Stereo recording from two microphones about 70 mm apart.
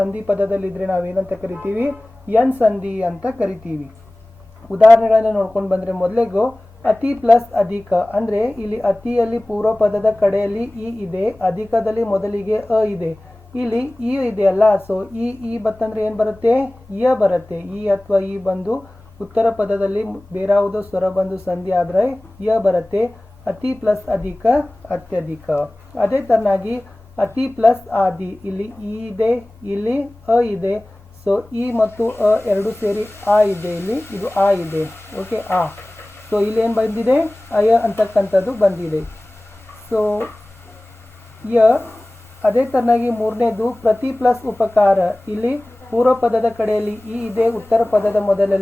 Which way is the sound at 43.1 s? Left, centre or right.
Centre.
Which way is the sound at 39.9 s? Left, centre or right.
Left.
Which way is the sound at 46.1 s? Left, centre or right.
Centre.